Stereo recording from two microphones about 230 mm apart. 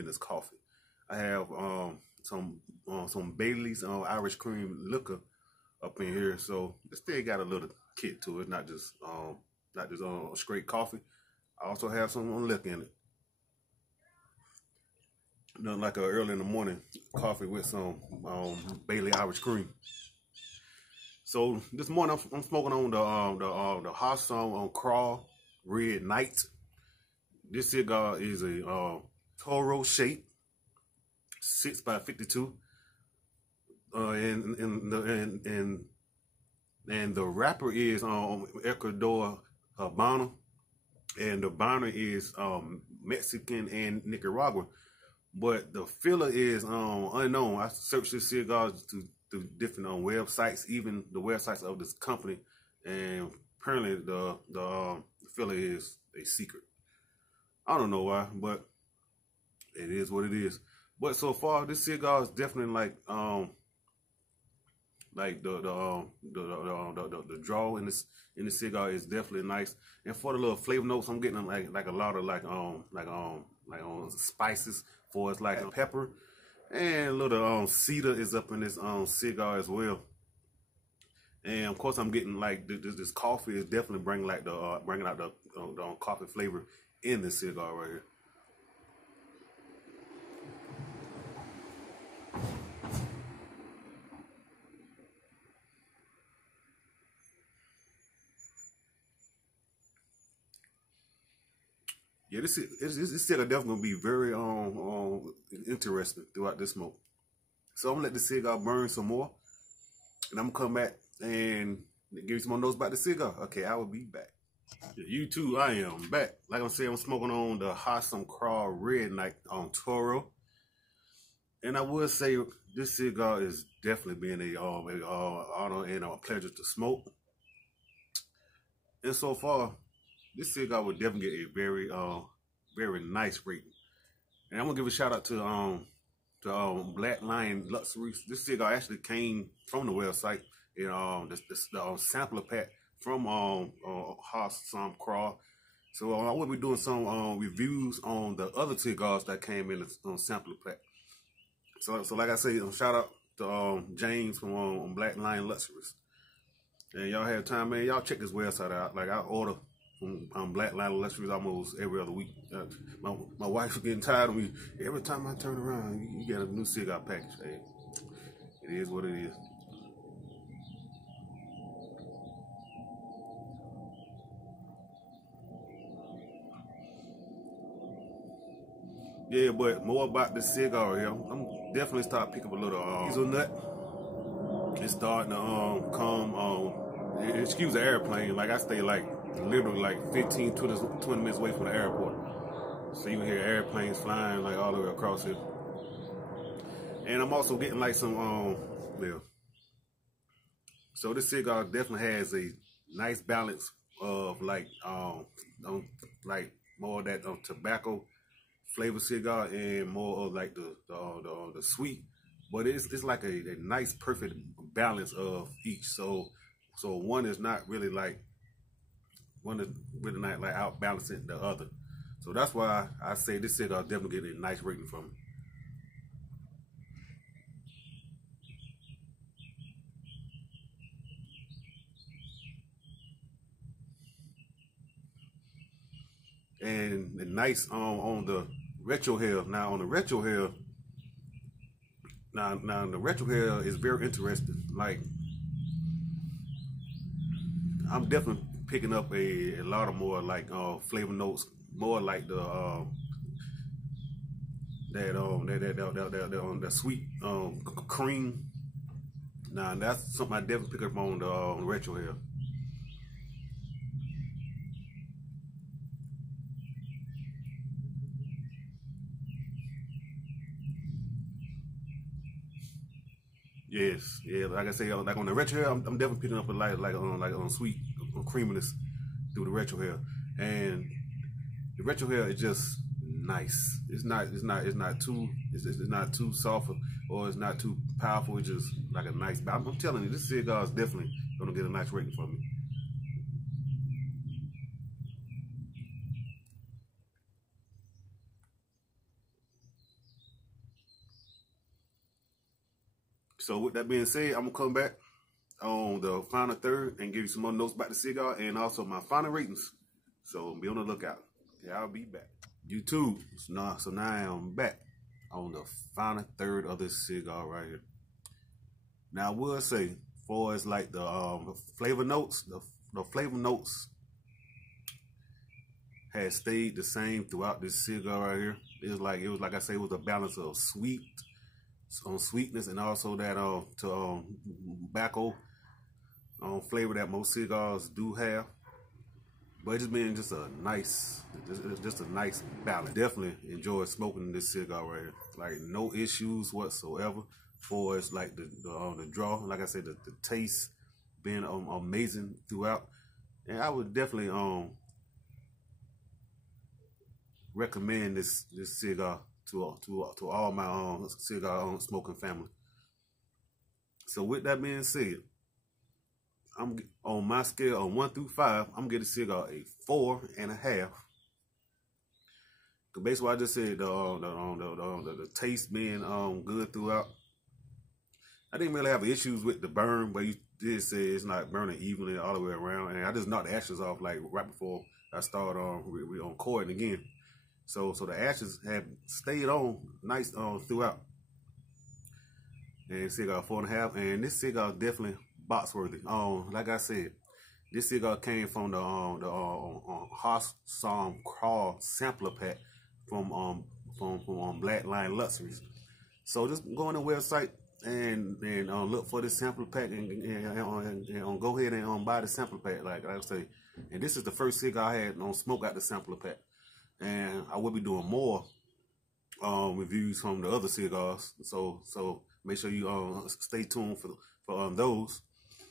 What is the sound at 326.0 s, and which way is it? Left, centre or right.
Speech, centre.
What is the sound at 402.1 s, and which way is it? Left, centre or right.
Speech, centre.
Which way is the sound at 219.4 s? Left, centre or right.
Centre.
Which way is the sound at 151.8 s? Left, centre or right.
Centre.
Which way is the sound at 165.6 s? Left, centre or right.
Centre.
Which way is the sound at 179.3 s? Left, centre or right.
Centre.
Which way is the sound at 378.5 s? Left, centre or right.
Centre.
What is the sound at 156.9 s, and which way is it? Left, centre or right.
Speech, centre.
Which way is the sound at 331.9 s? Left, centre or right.
Centre.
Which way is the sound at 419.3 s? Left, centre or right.
Centre.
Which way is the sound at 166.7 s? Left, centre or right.
Centre.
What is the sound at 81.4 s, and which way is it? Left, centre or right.
Speech, centre.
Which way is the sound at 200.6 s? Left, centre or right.
Centre.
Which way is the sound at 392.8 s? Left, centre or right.
Centre.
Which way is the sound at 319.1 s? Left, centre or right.
Centre.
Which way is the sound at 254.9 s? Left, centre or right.
Centre.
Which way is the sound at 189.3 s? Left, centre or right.
Centre.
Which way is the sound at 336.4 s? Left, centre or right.
Centre.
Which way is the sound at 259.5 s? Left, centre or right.
Centre.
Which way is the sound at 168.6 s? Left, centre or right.
Centre.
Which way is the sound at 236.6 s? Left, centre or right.
Centre.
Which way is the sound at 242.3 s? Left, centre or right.
Centre.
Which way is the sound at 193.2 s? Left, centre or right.
Centre.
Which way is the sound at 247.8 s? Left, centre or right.
Centre.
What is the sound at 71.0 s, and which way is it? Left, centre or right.
Speech, centre.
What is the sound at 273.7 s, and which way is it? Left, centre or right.
Speech, centre.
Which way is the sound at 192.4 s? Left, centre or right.
Centre.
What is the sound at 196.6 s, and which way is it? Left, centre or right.
Speech, centre.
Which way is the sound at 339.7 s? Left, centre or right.
Centre.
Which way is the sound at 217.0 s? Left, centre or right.
Centre.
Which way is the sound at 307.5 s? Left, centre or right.
Centre.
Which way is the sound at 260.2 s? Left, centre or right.
Centre.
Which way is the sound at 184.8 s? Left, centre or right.
Centre.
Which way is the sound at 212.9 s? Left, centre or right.
Centre.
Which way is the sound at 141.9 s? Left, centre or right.
Centre.